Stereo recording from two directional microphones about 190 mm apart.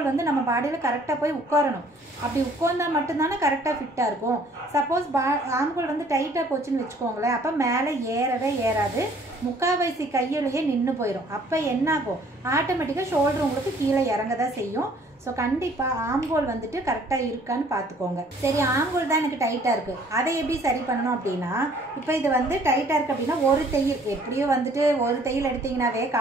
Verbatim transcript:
வந்து நம்ம பாடியில் கரெக்டாக போய் உட்காரணும். அப்படி உட்கார்ந்தா மட்டும்தானே கரெக்டாக ஃபிட்டாக இருக்கும். சப்போஸ் பா ஆம்கோல் வந்து டைட்டாக போச்சுன்னு வச்சுக்கோங்களேன், அப்போ மேலே ஏறவே ஏறாது, முக்கால்வாசி கையிலேயே நின்று போயிடும். அப்போ என்ன ஆகும், ஆட்டோமேட்டிக்காக ஷோல்டர் உங்களுக்கு கீழே இறங்க தான் செய்யும். ஸோ கண்டிப்பாக ஆம்கோல் வந்துட்டு கரெக்டாக இருக்கான்னு பார்த்துக்கோங்க. சரி, ஆம்கோல் தான் எனக்கு டைட்டாக இருக்குது, அதை எப்படி சரி பண்ணணும் அப்படின்னா, இப்போ இது வந்து டைட்டாக இருக்குது அப்படின்னா ஒரு தையல் எப்படியும் வந்துட்டு ஒரு தையல் எடுத்தீங்கன்னாவே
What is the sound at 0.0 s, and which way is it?
A woman's voice, 15° right (ahead or behind).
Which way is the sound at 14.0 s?
15° right (ahead or behind).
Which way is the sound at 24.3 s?
15° right (ahead or behind).